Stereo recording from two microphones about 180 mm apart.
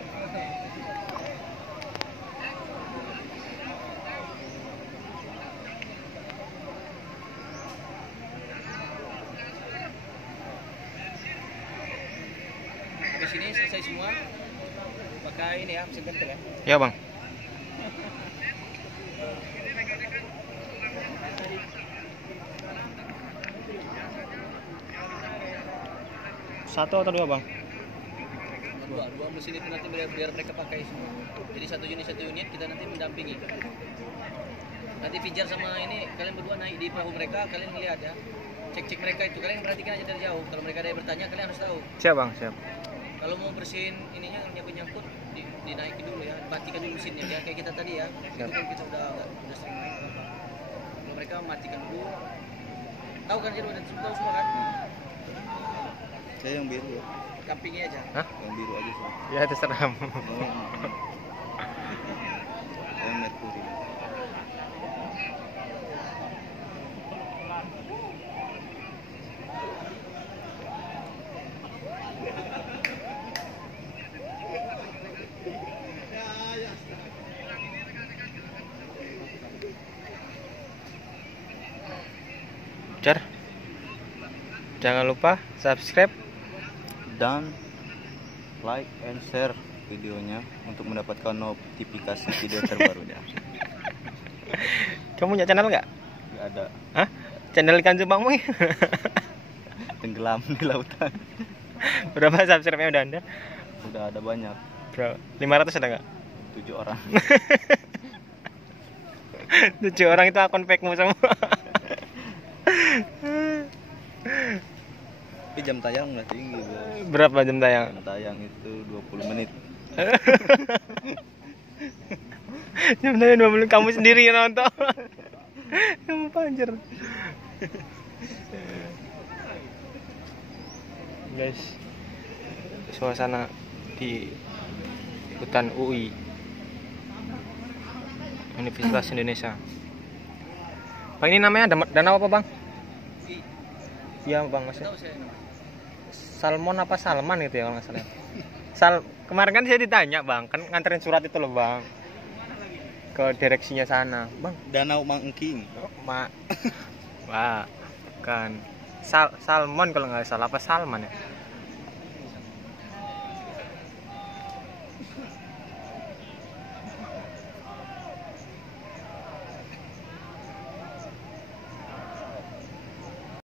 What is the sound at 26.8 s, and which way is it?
A man's voice, 40° right (ahead or behind).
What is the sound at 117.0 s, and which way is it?
Speech, centre (ahead or behind).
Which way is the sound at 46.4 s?
70° right (ahead or behind).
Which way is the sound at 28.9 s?
65° right (ahead or behind).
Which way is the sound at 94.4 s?
Centre (ahead or behind).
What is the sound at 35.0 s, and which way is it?
Speech, 65° right (ahead or behind).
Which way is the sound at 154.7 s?
50° left (ahead or behind).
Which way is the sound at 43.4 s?
70° right (ahead or behind).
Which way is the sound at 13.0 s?
65° left (ahead or behind).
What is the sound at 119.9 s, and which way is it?
Speech, 5° right (ahead or behind).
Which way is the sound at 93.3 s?
Centre (ahead or behind).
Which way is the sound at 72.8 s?
65° left (ahead or behind).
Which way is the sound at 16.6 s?
Centre (ahead or behind).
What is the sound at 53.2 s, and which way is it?
Speech, 75° right (ahead or behind).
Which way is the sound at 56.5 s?
50° left (ahead or behind).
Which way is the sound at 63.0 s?
55° left (ahead or behind).